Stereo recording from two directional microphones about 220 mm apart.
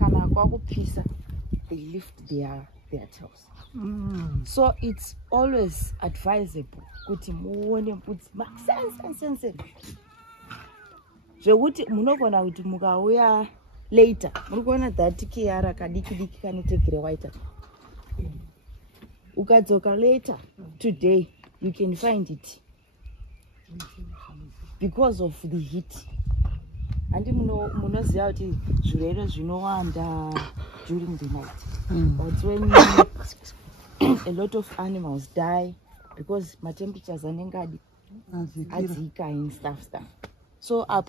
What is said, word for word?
they lift their their tails. Mm. So it's always advisable kuti muone kuti sense sense zvekuti munogona kuti mukauya later muri kuona that kiara kadiki diki kanotekere white ukadzoka later today you can find it because of the heat. Andi munoziva kuti zvirwere zvinowanda during the night. Mm. But when a lot of animals die because my temperatures are negative, adzika and stuff stuff. So up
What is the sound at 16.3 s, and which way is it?
Speech, 35° right (ahead or behind).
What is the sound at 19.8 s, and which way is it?
Speech, 35° right (ahead or behind).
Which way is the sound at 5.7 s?
45° right (ahead or behind).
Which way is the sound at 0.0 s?
30° right (ahead or behind).